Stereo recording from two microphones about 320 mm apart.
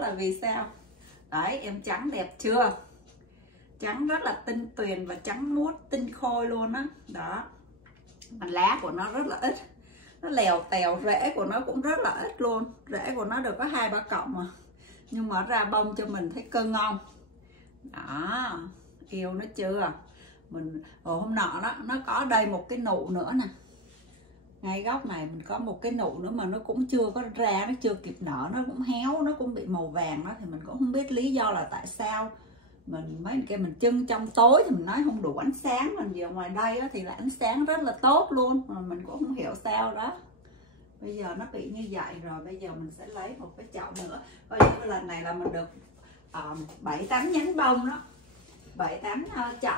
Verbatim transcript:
là vì sao? Đấy, em trắng đẹp chưa? Trắng rất là tinh tuyền và trắng muốt tinh khôi luôn á. Đó. Mà lá của nó rất là ít, nó lèo tèo, rễ của nó cũng rất là ít luôn. Rễ của nó được có hai ba cọng mà, nhưng mà ra bông cho mình thấy cân ngon. Đó, yêu nó chưa? Mình hồi hôm nọ đó, nó có đây một cái nụ nữa nè, ngay góc này mình có một cái nụ nữa mà nó cũng chưa có ra, nó chưa kịp nở, nó cũng héo, nó cũng bị màu vàng đó. Thì mình cũng không biết lý do là tại sao. Mình mấy cái mình trưng trong tối thì mình nói không đủ ánh sáng, mình về ngoài đây đó, thì là ánh sáng rất là tốt luôn, mà mình cũng không hiểu sao đó. Bây giờ nó bị như vậy rồi, bây giờ mình sẽ lấy một cái chậu nữa. Coi như lần này là mình được uh, bảy tám nhánh bông đó, bảy tám uh, chậu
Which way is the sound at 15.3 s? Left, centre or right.
Centre.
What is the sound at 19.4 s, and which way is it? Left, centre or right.
Speech, right.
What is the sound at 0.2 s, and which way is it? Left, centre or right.
A woman's voice, right.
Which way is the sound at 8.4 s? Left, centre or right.
Centre.